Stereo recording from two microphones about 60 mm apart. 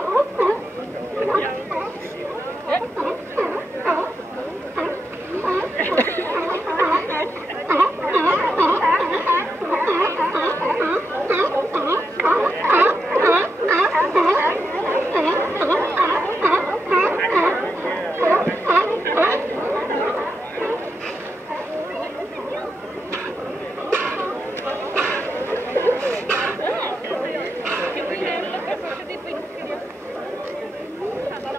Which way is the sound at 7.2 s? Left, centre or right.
Right.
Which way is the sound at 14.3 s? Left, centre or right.
Right.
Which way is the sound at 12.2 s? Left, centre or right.
Right.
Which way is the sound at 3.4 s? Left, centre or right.
Right.